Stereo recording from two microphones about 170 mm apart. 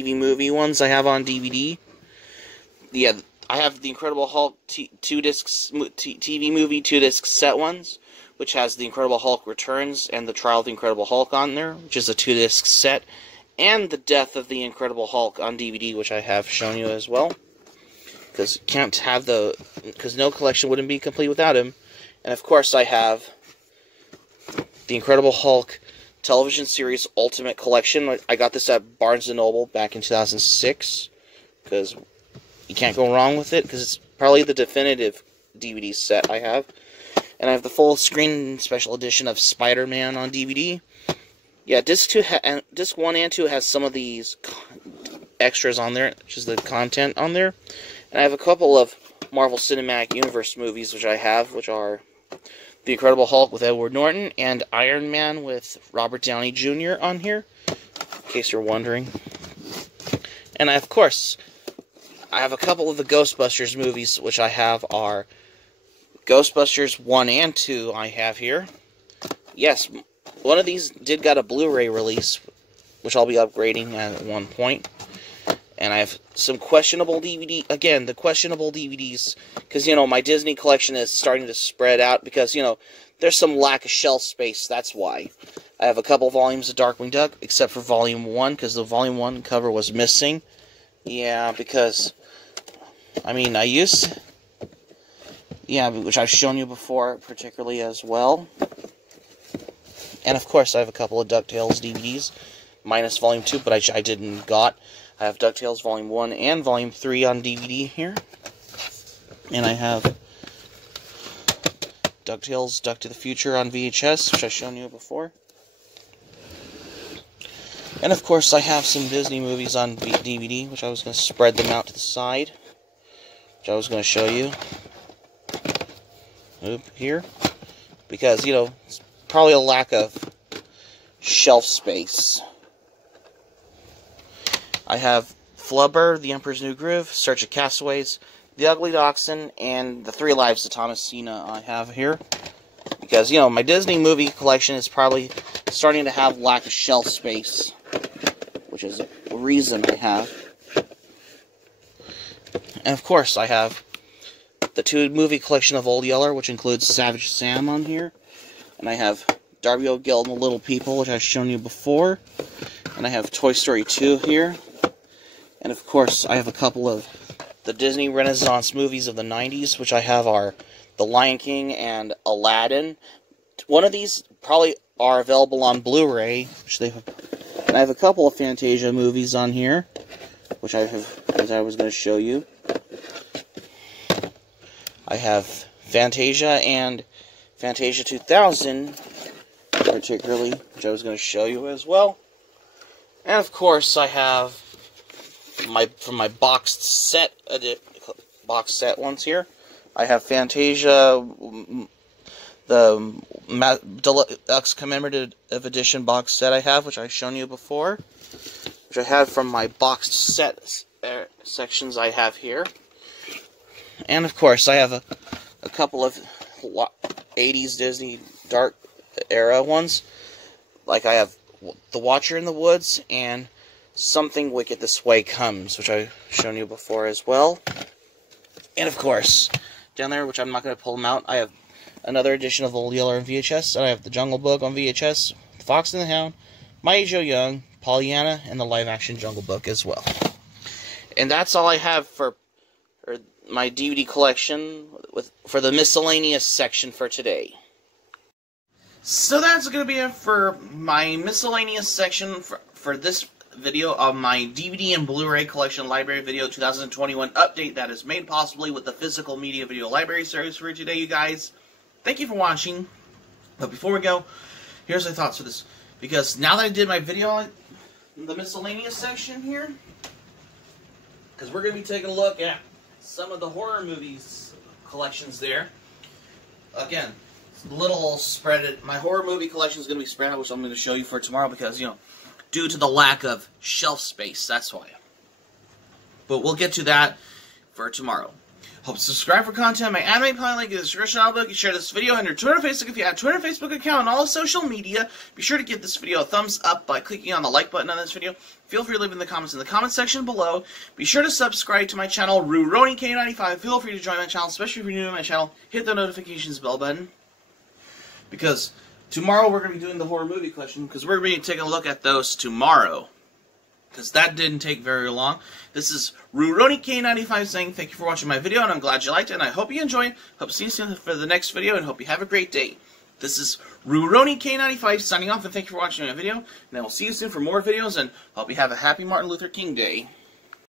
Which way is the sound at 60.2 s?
5° left (ahead or behind).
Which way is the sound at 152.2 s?
5° right (ahead or behind).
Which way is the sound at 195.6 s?
35° left (ahead or behind).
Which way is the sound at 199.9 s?
10° right (ahead or behind).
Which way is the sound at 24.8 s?
10° left (ahead or behind).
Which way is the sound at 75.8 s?
10° left (ahead or behind).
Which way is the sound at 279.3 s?
30° right (ahead or behind).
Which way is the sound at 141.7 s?
Centre (ahead or behind).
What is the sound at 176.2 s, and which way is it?
Speech, 10° right (ahead or behind).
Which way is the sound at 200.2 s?
10° left (ahead or behind).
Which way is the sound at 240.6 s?
15° left (ahead or behind).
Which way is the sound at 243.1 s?
10° left (ahead or behind).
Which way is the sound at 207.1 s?
15° left (ahead or behind).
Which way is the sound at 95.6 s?
5° right (ahead or behind).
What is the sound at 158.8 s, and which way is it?
Speech, 5° right (ahead or behind).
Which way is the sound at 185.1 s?
10° left (ahead or behind).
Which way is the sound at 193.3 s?
20° left (ahead or behind).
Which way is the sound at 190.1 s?
30° right (ahead or behind).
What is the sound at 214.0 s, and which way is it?
Speech, 10° left (ahead or behind).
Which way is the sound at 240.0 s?
30° left (ahead or behind).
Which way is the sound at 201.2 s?
10° right (ahead or behind).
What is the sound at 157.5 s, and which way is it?
Speech, 30° right (ahead or behind).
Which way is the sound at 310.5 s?
10° left (ahead or behind).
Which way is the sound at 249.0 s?
Centre (ahead or behind).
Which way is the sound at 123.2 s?
5° left (ahead or behind).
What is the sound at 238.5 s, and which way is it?
Speech, 10° left (ahead or behind).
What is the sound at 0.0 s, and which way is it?
Speech, 15° left (ahead or behind).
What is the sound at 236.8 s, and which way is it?
A man's voice, 55° right (ahead or behind).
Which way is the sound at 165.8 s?
10° right (ahead or behind).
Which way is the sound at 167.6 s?
5° left (ahead or behind).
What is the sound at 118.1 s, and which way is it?
Speech, 5° right (ahead or behind).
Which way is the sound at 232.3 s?
60° right (ahead or behind).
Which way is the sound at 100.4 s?
5° right (ahead or behind).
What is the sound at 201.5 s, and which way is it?
Speech, 5° left (ahead or behind).